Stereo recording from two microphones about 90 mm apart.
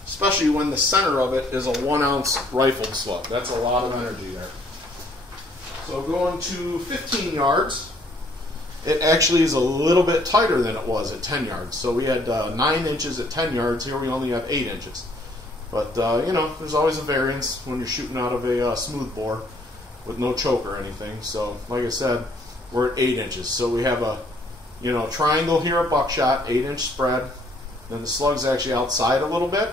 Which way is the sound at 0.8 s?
25° right (ahead or behind).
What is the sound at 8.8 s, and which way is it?
Speech, 40° right (ahead or behind).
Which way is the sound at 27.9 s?
45° right (ahead or behind).